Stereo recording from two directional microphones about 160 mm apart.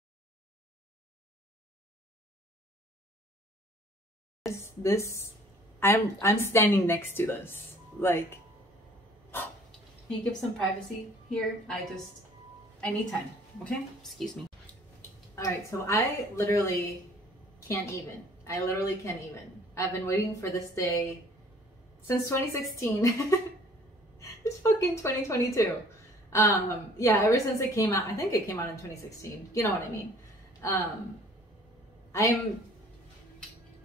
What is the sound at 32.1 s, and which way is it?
Speech, 20° left (ahead or behind).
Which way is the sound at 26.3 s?
20° left (ahead or behind).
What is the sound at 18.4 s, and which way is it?
A woman's voice, 20° left (ahead or behind).